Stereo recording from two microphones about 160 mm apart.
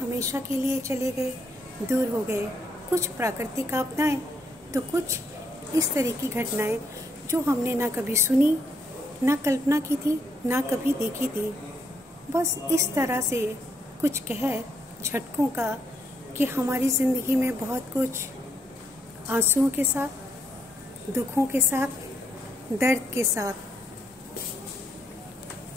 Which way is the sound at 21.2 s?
15° right (ahead or behind).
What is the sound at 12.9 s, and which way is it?
A woman's voice, 15° right (ahead or behind).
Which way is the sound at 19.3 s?
10° right (ahead or behind).